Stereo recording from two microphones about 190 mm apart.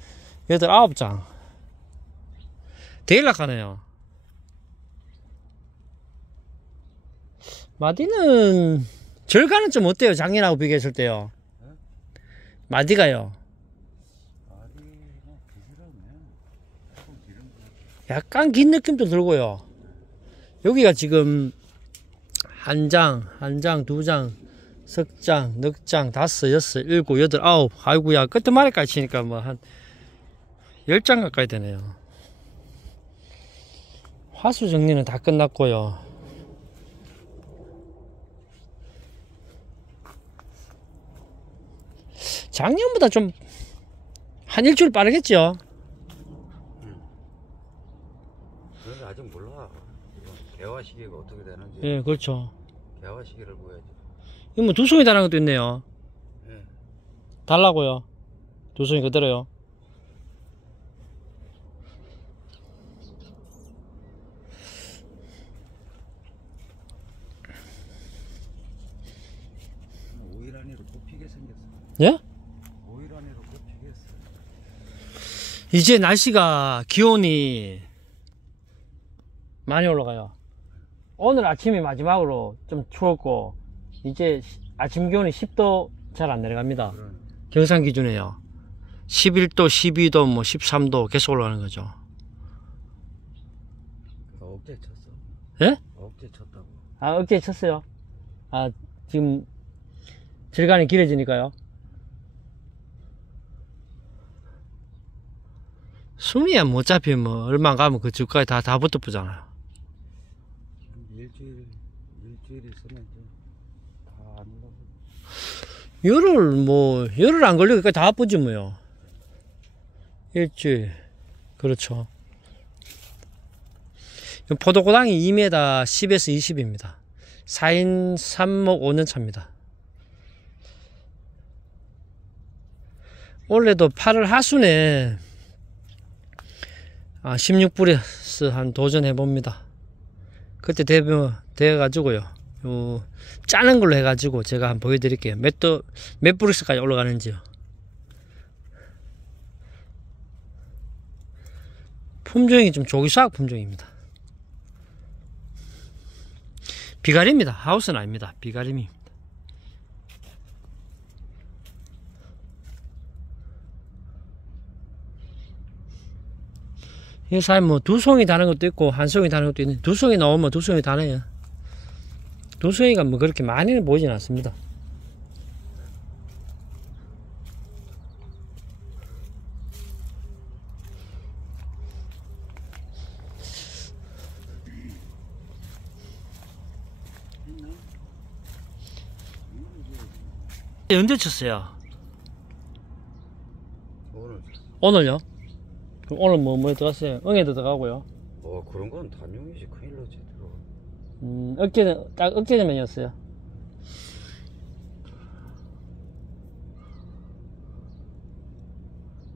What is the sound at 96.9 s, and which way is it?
Speech, 30° right (ahead or behind).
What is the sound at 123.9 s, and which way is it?
Speech, 5° left (ahead or behind).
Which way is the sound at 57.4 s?
35° left (ahead or behind).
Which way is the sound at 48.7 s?
35° left (ahead or behind).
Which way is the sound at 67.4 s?
5° left (ahead or behind).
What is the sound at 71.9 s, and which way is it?
Speech, 25° right (ahead or behind).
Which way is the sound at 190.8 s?
5° right (ahead or behind).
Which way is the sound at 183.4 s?
5° left (ahead or behind).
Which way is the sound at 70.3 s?
45° left (ahead or behind).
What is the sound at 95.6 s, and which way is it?
Speech, 15° right (ahead or behind).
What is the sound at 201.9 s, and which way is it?
A woman's voice, 55° right (ahead or behind).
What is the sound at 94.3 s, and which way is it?
Speech, 25° right (ahead or behind).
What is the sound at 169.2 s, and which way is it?
Speech, centre (ahead or behind).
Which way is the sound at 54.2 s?
40° left (ahead or behind).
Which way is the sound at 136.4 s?
5° right (ahead or behind).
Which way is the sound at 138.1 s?
20° left (ahead or behind).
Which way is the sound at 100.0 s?
30° right (ahead or behind).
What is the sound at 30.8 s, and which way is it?
Speech, 15° left (ahead or behind).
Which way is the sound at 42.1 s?
5° right (ahead or behind).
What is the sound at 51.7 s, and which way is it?
A man's voice, 35° left (ahead or behind).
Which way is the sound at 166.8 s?
35° left (ahead or behind).